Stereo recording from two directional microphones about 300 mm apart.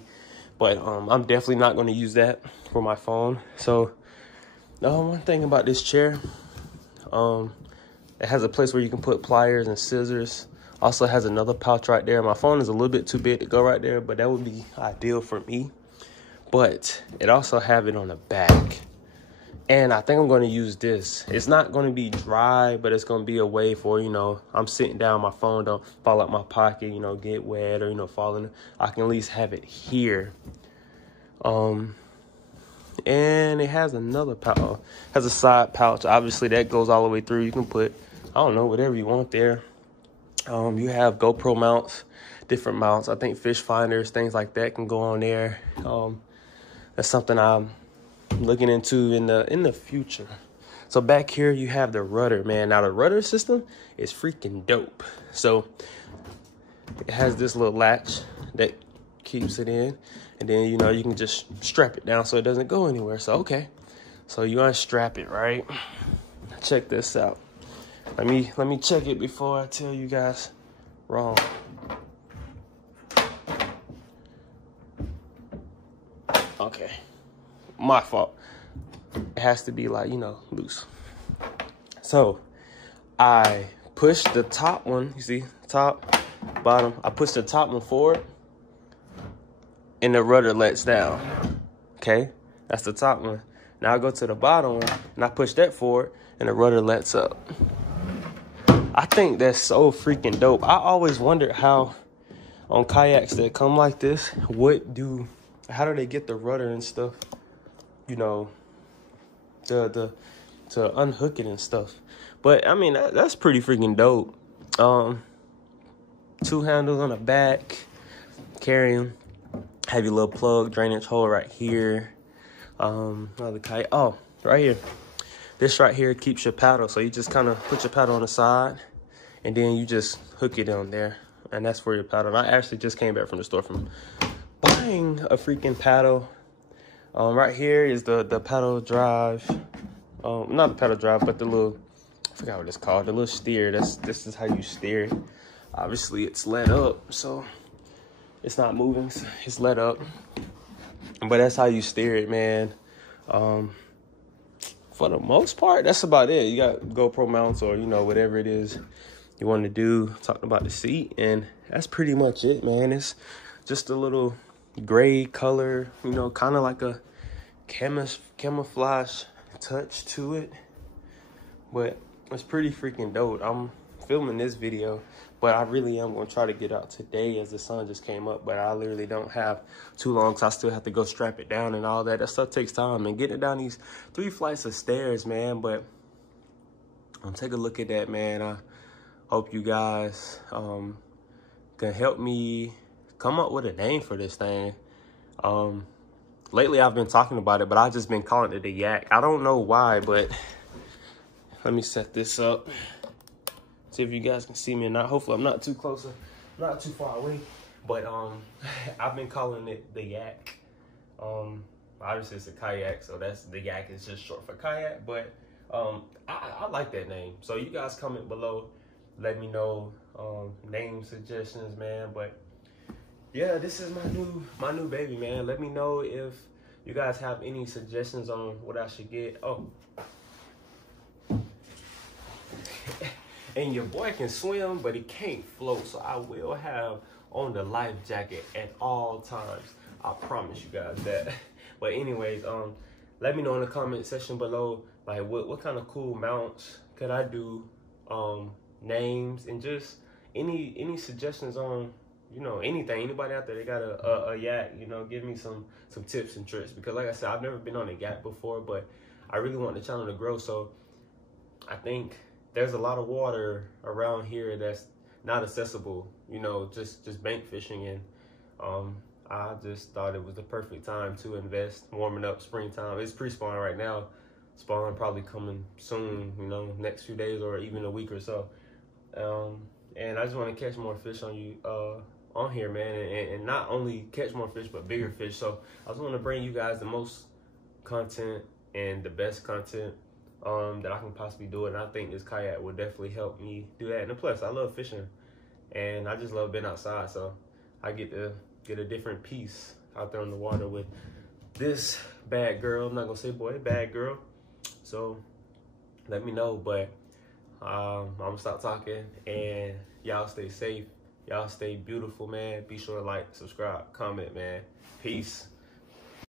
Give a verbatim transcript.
But um, I'm definitely not going to use that for my phone. So uh, one thing about this chair, um, it has a place where you can put pliers and scissors. Also has another pouch right there. My phone is a little bit too big to go right there, but that would be ideal for me. But it also have it on the back. And I think I'm going to use this. It's not going to be dry, but it's going to be a way for, you know, I'm sitting down, my phone don't fall out my pocket, you know, get wet or, you know, falling. I can at least have it here. Um, and it has another pouch, has a side pouch. Obviously, that goes all the way through. You can put, I don't know, whatever you want there. Um, you have GoPro mounts, different mounts. I think fish finders, things like that can go on there. Um, that's something I'm looking into in the in the future. So back here you have the rudder, man. Now the rudder system is freaking dope. So it has this little latch that keeps it in, and then you know you can just strap it down so it doesn't go anywhere. So okay, so you unstrap it, right? Check this out. Let me let me check it before I tell you guys wrong. Okay, my fault. It has to be like, you know, loose. So I push the top one, you see, top, bottom. I push the top one forward and the rudder lets down. Okay, that's the top one. Now I go to the bottom one and I push that forward and the rudder lets up. I think that's so freaking dope. I always wondered how on kayaks that come like this, what do, how do they get the rudder and stuff, you know, the the to unhook it and stuff. But I mean, that, that's pretty freaking dope. Um, two handles on the back, carrying, have your little plug drainage hole right here. Um, another kayak, oh, right here. This right here keeps your paddle, so you just kind of put your paddle on the side, and then you just hook it on there, and that's for your paddle. And I actually just came back from the store from buying a freaking paddle. Um, right here is the the paddle drive, um, not the paddle drive, but the little, I forgot what it's called, the little steer. That's this is how you steer it. Obviously, it's let up, so it's not moving. So it's let up, but that's how you steer it, man. Um, For the most part, that's about it. You got GoPro mounts or, you know, whatever it is you want to do. Talking about the seat, and that's pretty much it, man. It's just a little gray color, you know, kind of like a camouflage touch to it. But it's pretty freaking dope. I'm filming this video, but I really am going to try to get out today as the sun just came up. But I literally don't have too long, because I still have to go strap it down and all that. That stuff takes time. And getting it down these three flights of stairs, man. But um, take a look at that, man. I hope you guys um, can help me come up with a name for this thing. Um, lately, I've been talking about it, but I've just been calling it the Yak. I don't know why, but let me set this up. See if you guys can see me or not. Hopefully, I'm not too close, or not too far away. But um, I've been calling it the Yak. Um, obviously, it's a kayak, so that's the Yak is just short for kayak. But um, I, I like that name. So you guys comment below. Let me know um, name suggestions, man. But yeah, this is my new my new baby, man. Let me know if you guys have any suggestions on what I should get. Oh, and your boy can swim, but he can't float. So I will have on the life jacket at all times. I promise you guys that. But anyways, um, let me know in the comment section below, like what what kind of cool mounts could I do, um, names, and just any any suggestions on, you know, anything. Anybody out there, they got a, a, a Yak, you know, give me some some tips and tricks, because like I said, I've never been on a Yak before, but I really want the channel to grow. So I think there's a lot of water around here that's not accessible, you know, just just bank fishing, and um I just thought it was the perfect time to invest, warming up springtime. It's pre-spawn right now, spawn probably coming soon, you know, next few days or even a week or so. Um and I just want to catch more fish on you uh on here, man, and, and not only catch more fish but bigger fish. So I just want to bring you guys the most content and the best content um that I can possibly do it. And I think this kayak will definitely help me do that. And plus, I love fishing and I just love being outside, so I get to get a different piece out there on the water with this bad girl. I'm not gonna say boy, bad girl. So let me know. But um I'm gonna stop talking, and y'all stay safe, y'all stay beautiful, man. Be sure to like, subscribe, comment, man. Peace.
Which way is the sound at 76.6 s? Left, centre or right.
Left.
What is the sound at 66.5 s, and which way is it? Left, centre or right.
Speech, centre.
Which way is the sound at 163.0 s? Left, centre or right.
Centre.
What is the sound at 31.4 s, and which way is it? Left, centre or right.
Speech, centre.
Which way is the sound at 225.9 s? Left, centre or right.
Centre.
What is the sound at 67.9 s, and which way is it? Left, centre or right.
Speech, centre.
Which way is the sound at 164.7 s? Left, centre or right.
Centre.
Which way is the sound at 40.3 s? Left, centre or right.
Centre.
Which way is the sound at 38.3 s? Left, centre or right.
Centre.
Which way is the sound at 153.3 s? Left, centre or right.
Left.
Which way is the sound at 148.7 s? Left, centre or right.
Left.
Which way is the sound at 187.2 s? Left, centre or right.
Centre.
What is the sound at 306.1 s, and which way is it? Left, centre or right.
Speech, centre.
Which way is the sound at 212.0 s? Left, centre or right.
Centre.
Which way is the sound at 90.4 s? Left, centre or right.
Centre.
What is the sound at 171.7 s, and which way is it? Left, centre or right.
Speech, centre.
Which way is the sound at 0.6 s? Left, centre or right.
Centre.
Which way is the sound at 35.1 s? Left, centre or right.
Centre.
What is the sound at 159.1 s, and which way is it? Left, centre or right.
Speech, centre.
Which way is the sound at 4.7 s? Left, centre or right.
Centre.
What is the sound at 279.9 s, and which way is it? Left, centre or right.
Speech, centre.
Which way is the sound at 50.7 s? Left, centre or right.
Centre.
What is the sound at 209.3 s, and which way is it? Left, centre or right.
Speech, centre.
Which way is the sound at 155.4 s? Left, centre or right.
Centre.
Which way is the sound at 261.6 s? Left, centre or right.
Centre.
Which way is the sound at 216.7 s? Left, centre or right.
Centre.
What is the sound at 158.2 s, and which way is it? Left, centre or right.
Speech, left.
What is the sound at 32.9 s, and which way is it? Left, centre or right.
Speech, centre.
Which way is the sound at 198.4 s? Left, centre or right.
Centre.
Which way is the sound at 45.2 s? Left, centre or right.
Centre.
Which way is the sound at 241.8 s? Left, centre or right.
Centre.